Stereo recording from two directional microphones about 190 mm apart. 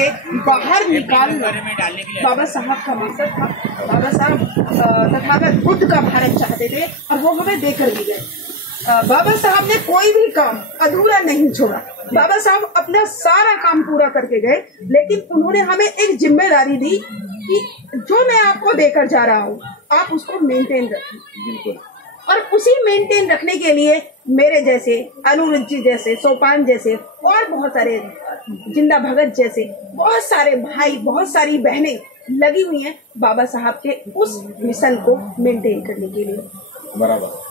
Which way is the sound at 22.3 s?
55° left (ahead or behind).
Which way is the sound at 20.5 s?
55° left (ahead or behind).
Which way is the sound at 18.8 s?
55° left (ahead or behind).